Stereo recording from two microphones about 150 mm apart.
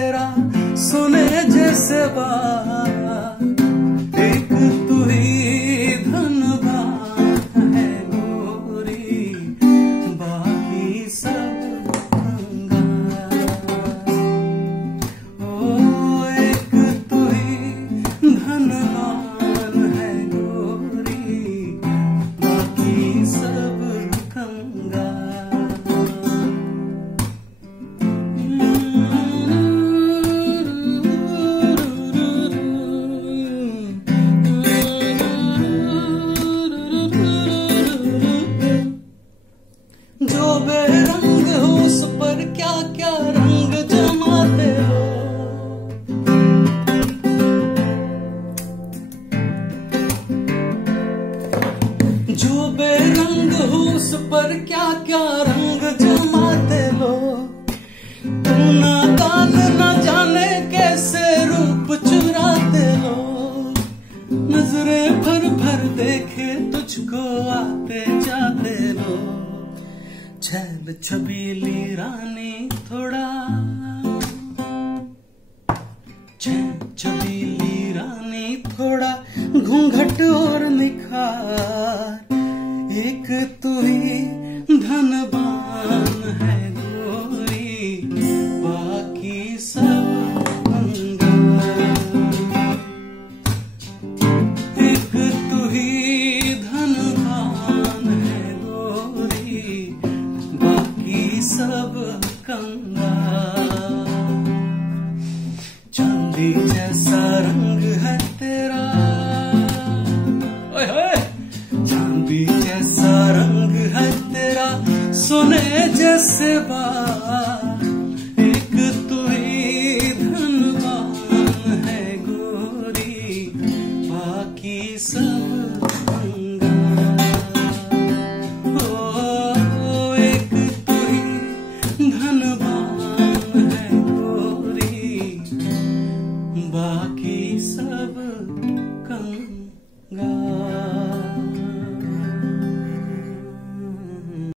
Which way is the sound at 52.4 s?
40° left (ahead or behind).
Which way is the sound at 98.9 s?
15° left (ahead or behind).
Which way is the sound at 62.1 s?
10° left (ahead or behind).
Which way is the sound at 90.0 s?
40° left (ahead or behind).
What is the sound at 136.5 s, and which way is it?
Music, centre (ahead or behind).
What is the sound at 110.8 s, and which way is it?
Music, 10° left (ahead or behind).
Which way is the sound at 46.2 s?
25° left (ahead or behind).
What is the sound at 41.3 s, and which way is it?
Music, 20° left (ahead or behind).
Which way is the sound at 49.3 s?
90° left.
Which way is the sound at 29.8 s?
15° left (ahead or behind).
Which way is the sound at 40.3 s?
20° left (ahead or behind).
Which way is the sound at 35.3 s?
40° left (ahead or behind).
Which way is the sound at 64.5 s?
5° left (ahead or behind).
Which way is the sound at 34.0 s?
90° left.